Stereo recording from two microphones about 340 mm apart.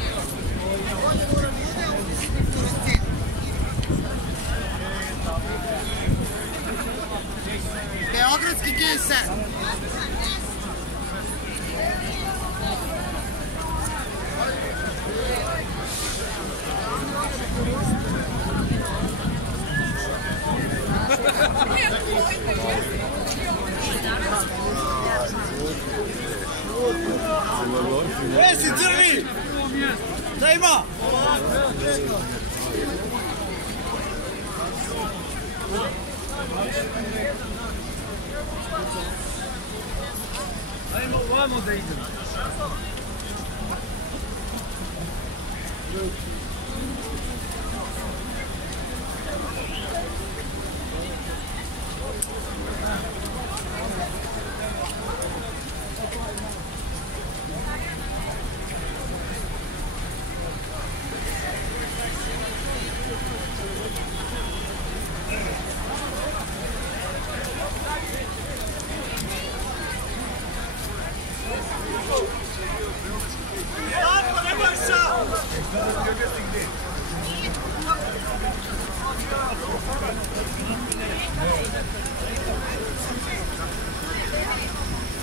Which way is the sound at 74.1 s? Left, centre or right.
Centre.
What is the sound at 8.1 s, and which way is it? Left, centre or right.
Music, left.